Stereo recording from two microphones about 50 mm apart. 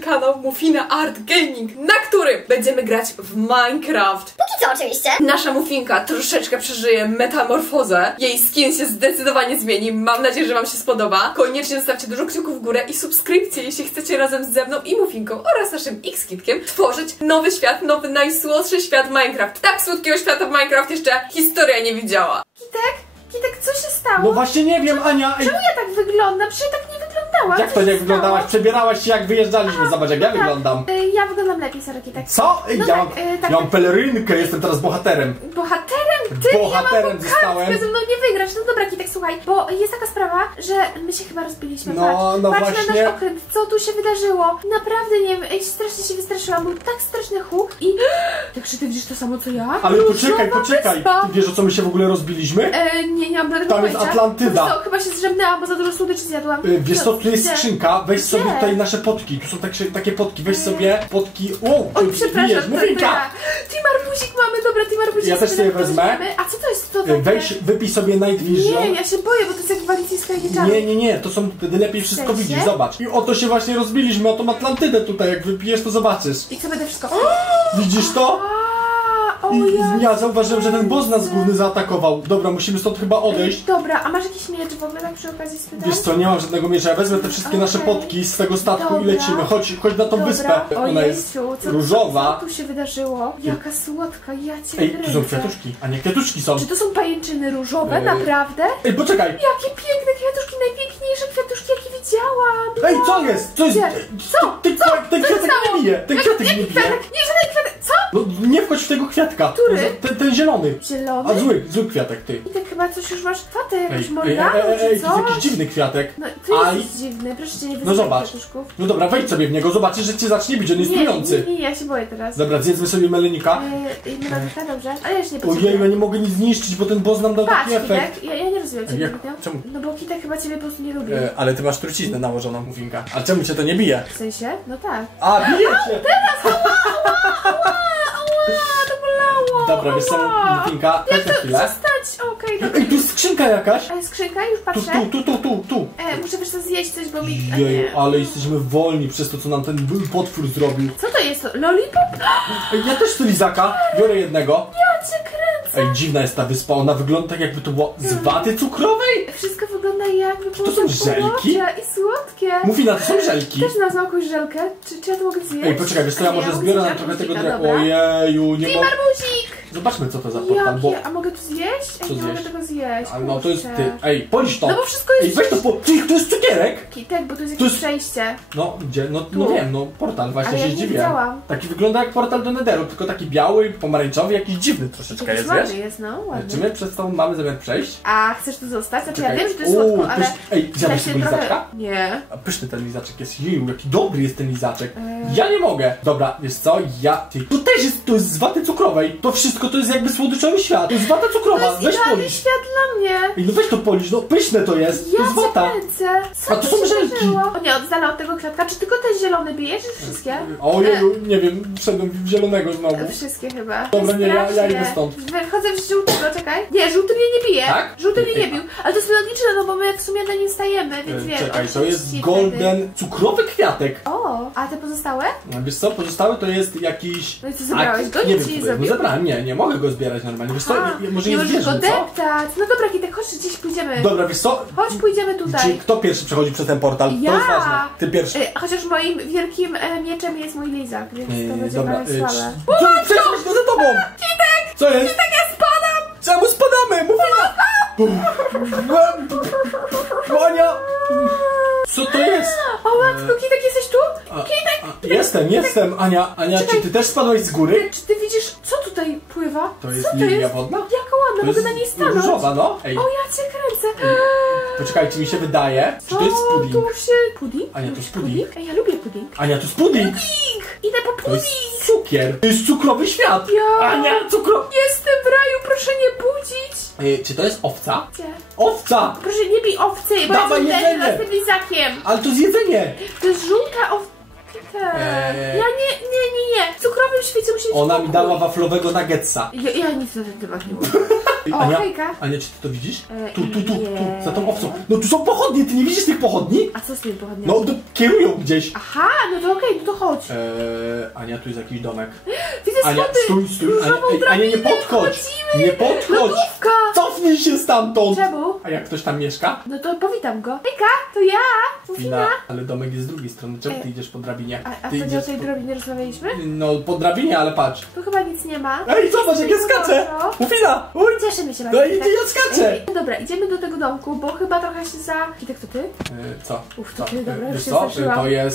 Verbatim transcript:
kanał Muffina Art Gaming, na którym będziemy grać w Minecraft. Póki co oczywiście. Nasza Muffinka troszeczkę przeżyje metamorfozę. Jej skin się zdecydowanie zmieni. Mam nadzieję, że wam się spodoba. Koniecznie zostawcie dużo kciuków w górę i subskrypcję, jeśli chcecie razem ze mną i Muffinką oraz naszym X-Kitkiem tworzyć nowy świat, nowy, najsłodszy świat Minecraft. Tak słodkiego świata w Minecraft jeszcze historia nie widziała. Kitek? Kitek, co się stało? No właśnie nie wiem, Ania. Czemu ja tak wyglądam? Przecież ja tak nie wyglądałam. Jak to nie wyglądałaś? Przebierałaś się jak wyjeżdżaliśmy. Aha, zobacz jak no ja tak. wyglądam. Y, ja wyglądam lepiej, sorry, Kitek. Co? No ja, tak, mam, y, tak. ja mam pelerynkę, jestem teraz bohaterem. Bohaterem? Ty? Bohaterem ja mam zostałem. Ze mną nie wygrasz. No dobra, Kitek, słuchaj, bo jest taka sprawa, że my się chyba rozbiliśmy. No, patrz, no patrz właśnie. na nasz okręt, co tu się wydarzyło. Naprawdę nie wiem, ej, strasznie się wystraszyłam. Był tak straszny huk i... Także ty widzisz to samo co ja? Ale poczekaj, poczekaj. Wyspa. Ty wiesz, o co my się w ogóle rozbiliśmy? E, nie, nie mam bladego Tam jest Atlantyda. Co, chyba się zrzemnęłam, bo za dużo słodyczy zjadłam. Yy, wiesz co, tu jest Gdzie? skrzynka, weź Gdzie? sobie tutaj nasze potki. Tu są takie, takie potki, weź sobie potki. O, Oj, przepraszam, Muffinka! Timarbusik mamy, dobra, Timarbusik. Ja też sobie wezmę. A co to jest to? Weź, wypij sobie Night Vision. Nie, ja się boję, bo to jest jak walizka i Nie, nie, nie, to są wtedy lepiej wszystko widzisz, zobacz. I o to się właśnie rozbiliśmy, o tą Atlantydę tutaj, jak wypijesz, to zobaczysz. I co będę wszystko. Widzisz to? O, I ja, ja zauważyłem, że ten boss nas główny zaatakował. Dobra, musimy stąd chyba odejść. Dobra, a masz jakiś miecz w ogóle tak przy okazji spytać? Wiesz co, nie mam żadnego miecza. Ja wezmę te wszystkie okay. nasze potki z tego statku Dobra. i lecimy. Chodź, chodź na tą Dobra. wyspę. Ona Ojejciu, jest co, różowa. Co tu się wydarzyło? Jaka słodka, ja cię Ej, tu są kwiatuszki, a nie kwiatuszki są. Czy to są pajęczyny różowe, Ej. naprawdę? Ej, poczekaj. Jakie piękne kwiatuszki, najpiękniejsze kwiatuszki, jakie widziałam. Ej, co jest? Co jest? Co? Ten kwiatek nie bije. Ten kwiatek nie bije. Nie, żaden kwiatek. Co? No nie wchodź w tego kwiatka. Który? Ten, ten zielony. Zielony? A zły, zły kwiatek, ty. I tak chyba coś już masz fatę, jakąś morganu, ej, ej, ej, czy coś? To jest jakiś dziwny kwiatek. No to jest dziwny, proszę cię nie wysyłać No zobacz. Kwiatuszków. No dobra, wejdź sobie w niego, zobaczysz, że cię zacznie bić, on jest trujący. Nie, nie, nie, ja się boję teraz. Dobra, zjedzmy sobie melenika. Yy, melenika, dobrze, ale ja się nie potrzebuję. Ojej, ja nie mogę nic zniszczyć, bo ten boss nam dał Patrz, taki efekt. Kitek, ja, ja nie rozumiem cię, jak? Czemu? No bo Kitek chyba ciebie po prostu nie lubi. E, ale ty masz truciznę nałożoną, Muffinka. A czemu cię to nie bije? W sensie? No tak. A, bije cię! Teraz! Dobra, wiesz co, Muffinka, chodź na chwilę. Okej, okay, Ej, tu jest skrzynka jakaś. Ale skrzynka? Już patrzę. Tu, tu, tu, tu, tu. E, muszę wiesz co zjeść coś, bo mi... Jeju, ale jesteśmy wolni przez to, co nam ten potwór zrobił. Co to jest to? Lollipop? Ej, ja też chcę lizaka. Biorę jednego. Ja cię kręcę. Ej, dziwna jest ta wyspa, ona wygląda tak jakby to było z waty cukrowej. Wszystko wygląda jakby było to są żelki? I słodkie. Muffina, to są żelki. Też znalazłam jakąś żelkę. Czy, czy ja to mogę zjeść? Ej, poczekaj, wiesz co, ja może ja zbiorę nam trochę tego drewu. Ojeju, nie mogę. Zobaczmy co to za portal, bo... A mogę to zjeść? Ej, co nie zjeść? mogę tego zjeść. A no to jest ty. Ej, polisz to. No bo wszystko jest... Ej, weź to po... Ty, to jest cukierek. Kitek, bo to jest jakieś to jest... przejście. No, gdzie? No, no wiem, no portal, właśnie Ale się ja zdziwiłem. Taki wygląda jak portal do Netheru, tylko taki biały, pomarańczowy, jakiś dziwny troszeczkę jest, wiesz? Jest, no, ładny. Czy my przez to mamy zamiar przejść? A chcesz tu zostać? Znaczy Czekaj. ja wiem, że to jest słodko, ale... Ej, zjadłeś tego trochę... lizaczka? Nie. A pyszny ten lizaczek jest, jeju, jaki dobry jest ten lizaczek. Eee. Ja nie mogę. Dobra, wiesz co, ja... Ty, to też jest, to jest z waty cukrowej. To wszystko to jest jakby słodyczowy świat. To jest wata cukrowa, to weź policz. Świat dla mnie. Ej, no weź to policz, no pyszne to jest. Ja to jest wata. Co A to są żelki. O nie, od dala od tego klatka. Czy tylko te zielone bijesz, czy wszystkie? Ojej, nie wiem, wszedłem w zielonego znowu. Wszystkie chyba. Dobra, nie, ja, ja idę stąd. Wychodzę w żółtego, czekaj. Nie, żółty mnie nie bije. Tak? Żółty mnie nie bił. Ale to jest logiczne, no bo my w sumie na nim stajemy, więc wiesz. Czekaj, to jest golden wtedy. cukrowy kwiatek. O, a te pozostałe? No, wiesz co, pozostałe to jest jakiś... No i co, zabrałeś go? Nie wiem, co no zabrałem, nie, nie mogę go zbierać normalnie. Wiesz co, nie, może nie możesz go deptać. No dobra, Kitek, chodź gdzieś pójdziemy. Dobra, wiesz co? Chodź, pójdziemy tutaj. Czy kto pierwszy przechodzi przez ten portal? Ja. To jest ważne. Ty pierwszy. E, chociaż moim wielkim e, mieczem jest mój lizak, więc e, to będzie dobra, e, słabe. Przecież go za tobą! Kitek! Co jest? Kitek, ja spadam! Czemu spadamy? Mówię! Wania! Co to jest? O matko, Kitek, jesteś tu? A, Kitek! A, jestem, Kitek. jestem. Ania, Ania, Czekaj. czy ty też spadłeś z góry? Czy ty widzisz, co tutaj pływa? To jest co lilia to wodna? Jaka ładna, to mogę na niej stanąć. Różowa, no. Ej. O, ja cię kręcę. Ej. Poczekaj, czy mi się wydaje, czy to jest pudding? To się... Pudding? Ania, to jest pudding. Ej, ja lubię pudding. Ania, to jest pudding. Pudding! Idę po pudding. To jest cukier. To jest cukrowy świat. Ja. Ania, cukro... Jestem w raju, proszę nie budzić. Ej, czy to jest owca? Gdzie? Owca! Proszę nie bij owcy, bo Dawaj ja jestem z tym lizakiem. Ale to jest jedzenie. To jest żółta owca. Eee. Ja nie, nie, nie, nie. W cukrowym świecie musi być Ona spokój. mi dała waflowego nuggetsa. Ja, ja nic na ten temat nie mówię. O, Ania, hejka. Ania, czy ty to widzisz? Eee, tu, tu, tu, tu, za tą owcą. No tu są pochodnie, ty nie widzisz tych pochodni? A co z tymi pochodniami? No, to kierują gdzieś. Aha, no to okej, okay, no to chodź. Eee, Ania, tu jest jakiś domek. Widzę Ania, schody. stój, stój. Ania, ej, Ania, nie podchodź. Chodzimy. Nie podchodź. Lodówka. Cofnij się stamtąd. Czemu? A jak ktoś tam mieszka? No to powitam go. Hejka, to ja, Mufina. Ale domek jest z drugiej strony. Czemu ty idziesz po drabinie? A, a ty idziesz o tej drabinie rozmawialiśmy? No, po drabinie, ale patrz. Tu chyba nic nie ma. Ej, zobacz, jak ja skaczę! Mufina! Uj! Cieszymy się bardzo. No idzie, ja skaczę! Ej, dobra, idziemy do tego domku, bo chyba trochę się za... Kitek, to ty? Yy, co? Uf, to co? ty, dobra, już się straszyłam. To jest...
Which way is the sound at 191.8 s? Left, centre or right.
Left.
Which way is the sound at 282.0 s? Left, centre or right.
Right.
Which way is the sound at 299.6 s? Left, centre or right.
Left.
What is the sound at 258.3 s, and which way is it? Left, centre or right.
A woman's voice, centre.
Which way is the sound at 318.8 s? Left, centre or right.
Right.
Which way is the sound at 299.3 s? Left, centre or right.
Centre.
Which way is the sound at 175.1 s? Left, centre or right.
Right.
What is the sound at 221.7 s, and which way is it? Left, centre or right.
Speech, right.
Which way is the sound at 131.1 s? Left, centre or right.
Right.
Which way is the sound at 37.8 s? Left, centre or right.
Left.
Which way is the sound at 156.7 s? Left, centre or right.
Right.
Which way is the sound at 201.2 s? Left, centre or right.
Right.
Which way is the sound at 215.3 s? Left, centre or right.
Left.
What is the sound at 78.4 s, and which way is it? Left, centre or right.
Cat, left.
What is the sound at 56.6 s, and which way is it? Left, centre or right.
Speech, right.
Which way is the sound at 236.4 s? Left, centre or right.
Right.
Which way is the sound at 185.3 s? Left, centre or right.
Right.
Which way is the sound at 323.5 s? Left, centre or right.
Left.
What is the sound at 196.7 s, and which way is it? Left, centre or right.
Speech, right.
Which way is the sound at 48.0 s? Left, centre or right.
Left.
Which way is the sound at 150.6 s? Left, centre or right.
Centre.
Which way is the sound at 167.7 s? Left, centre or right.
Right.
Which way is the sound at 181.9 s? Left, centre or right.
Right.